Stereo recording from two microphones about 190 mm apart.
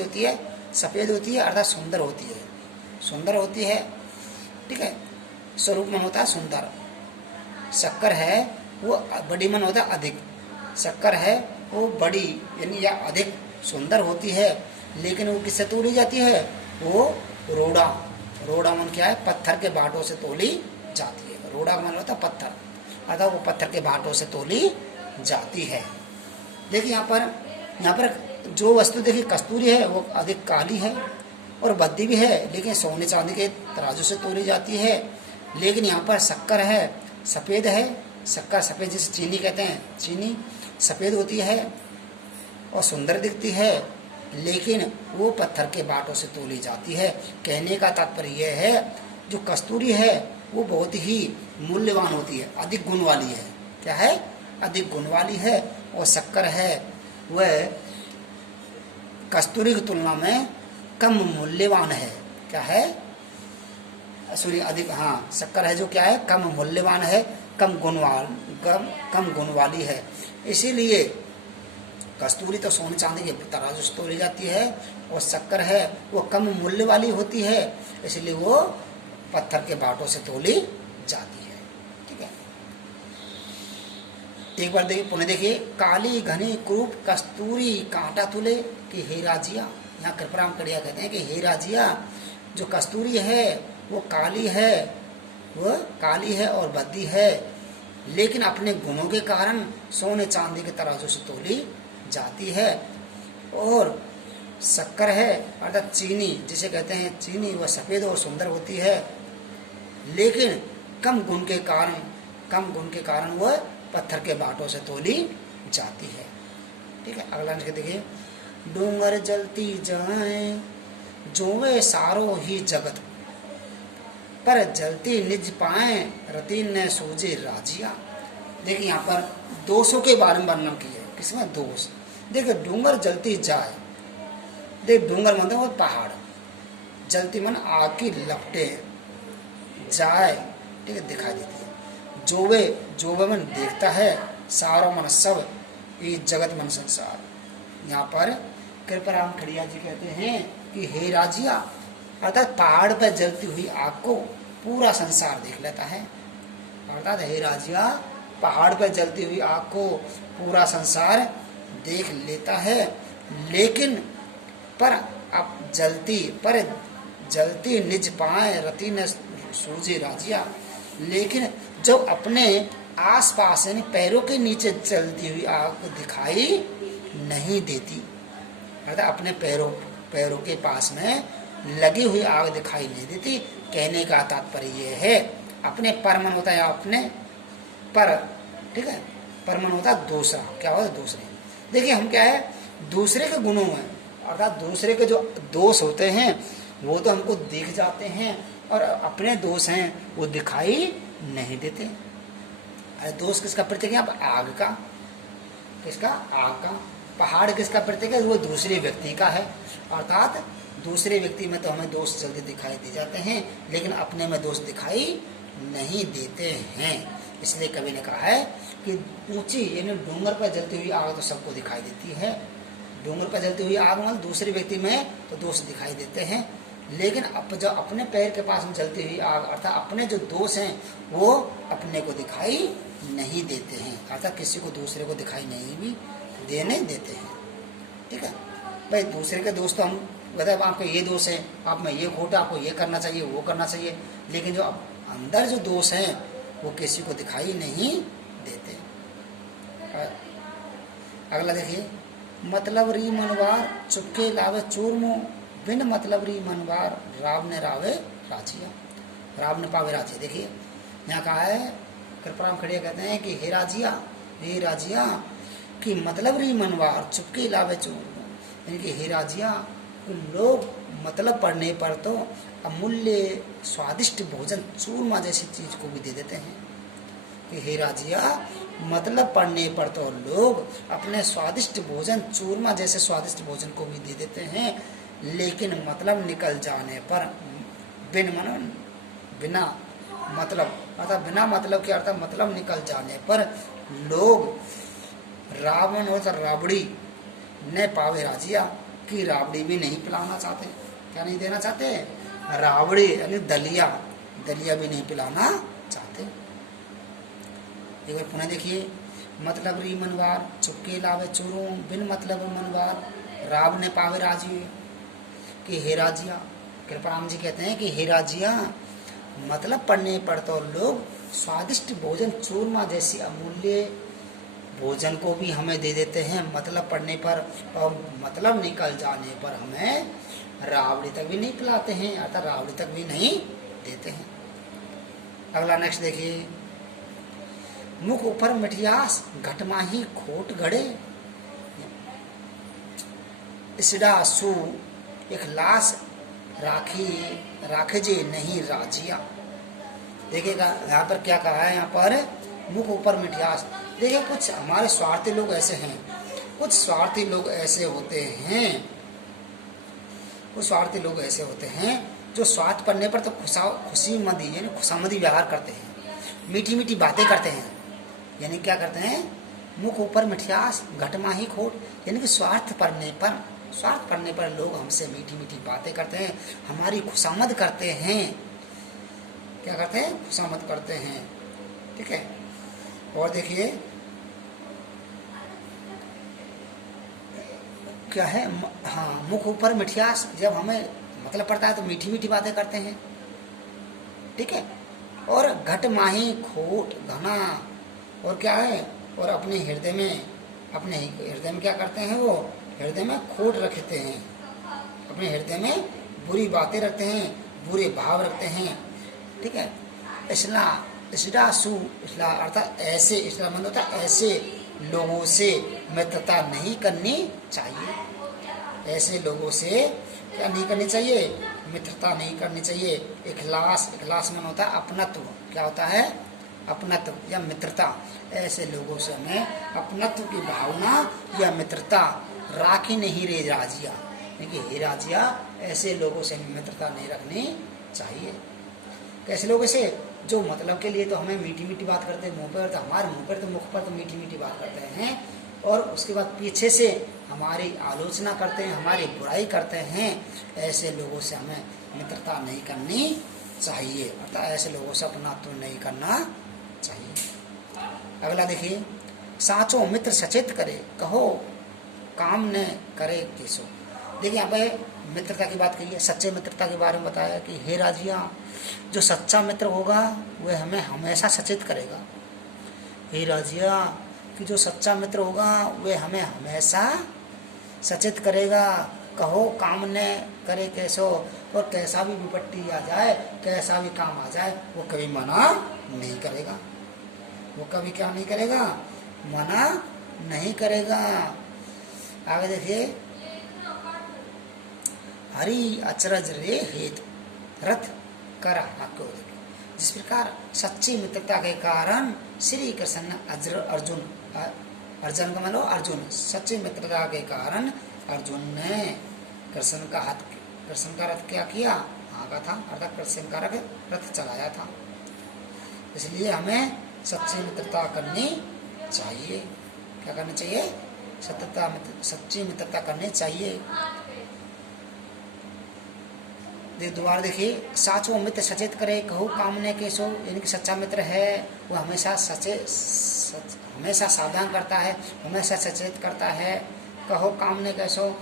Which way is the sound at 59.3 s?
50° left (ahead or behind).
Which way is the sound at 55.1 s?
55° left (ahead or behind).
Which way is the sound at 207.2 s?
55° left (ahead or behind).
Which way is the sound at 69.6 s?
55° left (ahead or behind).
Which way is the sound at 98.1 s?
55° left (ahead or behind).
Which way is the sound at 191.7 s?
55° left (ahead or behind).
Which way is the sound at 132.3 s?
55° left (ahead or behind).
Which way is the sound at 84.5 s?
55° left (ahead or behind).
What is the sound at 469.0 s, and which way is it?
A man's voice, 60° left (ahead or behind).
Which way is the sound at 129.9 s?
55° left (ahead or behind).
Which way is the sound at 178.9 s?
55° left (ahead or behind).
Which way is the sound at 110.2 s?
55° left (ahead or behind).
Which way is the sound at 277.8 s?
55° left (ahead or behind).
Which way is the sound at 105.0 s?
55° left (ahead or behind).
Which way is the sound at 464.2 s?
55° left (ahead or behind).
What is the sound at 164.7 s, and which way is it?
A woman's voice, 55° left (ahead or behind).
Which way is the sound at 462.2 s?
55° left (ahead or behind).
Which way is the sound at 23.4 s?
50° left (ahead or behind).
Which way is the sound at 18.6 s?
55° left (ahead or behind).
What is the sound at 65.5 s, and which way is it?
Speech, 50° left (ahead or behind).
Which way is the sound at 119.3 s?
55° left (ahead or behind).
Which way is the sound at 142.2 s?
55° left (ahead or behind).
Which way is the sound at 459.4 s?
55° left (ahead or behind).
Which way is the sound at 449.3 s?
55° left (ahead or behind).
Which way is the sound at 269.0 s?
55° left (ahead or behind).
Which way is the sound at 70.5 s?
55° left (ahead or behind).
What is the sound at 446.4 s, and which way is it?
A woman's voice, 55° left (ahead or behind).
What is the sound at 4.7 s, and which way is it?
Speech, 50° left (ahead or behind).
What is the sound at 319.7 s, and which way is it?
A man's voice, 60° left (ahead or behind).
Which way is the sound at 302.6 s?
60° left (ahead or behind).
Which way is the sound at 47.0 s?
55° left (ahead or behind).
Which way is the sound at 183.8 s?
55° left (ahead or behind).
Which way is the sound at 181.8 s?
55° left (ahead or behind).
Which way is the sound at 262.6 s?
55° left (ahead or behind).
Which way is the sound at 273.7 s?
55° left (ahead or behind).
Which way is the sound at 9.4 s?
55° left (ahead or behind).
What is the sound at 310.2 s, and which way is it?
A man's voice, 55° left (ahead or behind).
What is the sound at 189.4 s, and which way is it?
Speech, 55° left (ahead or behind).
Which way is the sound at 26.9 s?
50° left (ahead or behind).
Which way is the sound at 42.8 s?
50° left (ahead or behind).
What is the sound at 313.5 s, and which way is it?
A man's voice, 55° left (ahead or behind).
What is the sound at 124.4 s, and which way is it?
A woman's voice, 55° left (ahead or behind).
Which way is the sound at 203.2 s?
55° left (ahead or behind).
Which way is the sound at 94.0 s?
55° left (ahead or behind).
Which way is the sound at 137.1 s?
55° left (ahead or behind).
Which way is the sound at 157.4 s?
55° left (ahead or behind).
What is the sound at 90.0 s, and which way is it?
Speech, 55° left (ahead or behind).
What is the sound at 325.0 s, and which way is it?
A man's voice, 60° left (ahead or behind).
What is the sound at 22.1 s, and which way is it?
Speech, 50° left (ahead or behind).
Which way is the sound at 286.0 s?
55° left (ahead or behind).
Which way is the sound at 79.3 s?
55° left (ahead or behind).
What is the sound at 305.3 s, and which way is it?
Dog, 55° left (ahead or behind).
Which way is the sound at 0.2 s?
55° left (ahead or behind).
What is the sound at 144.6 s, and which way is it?
A woman's voice, 55° left (ahead or behind).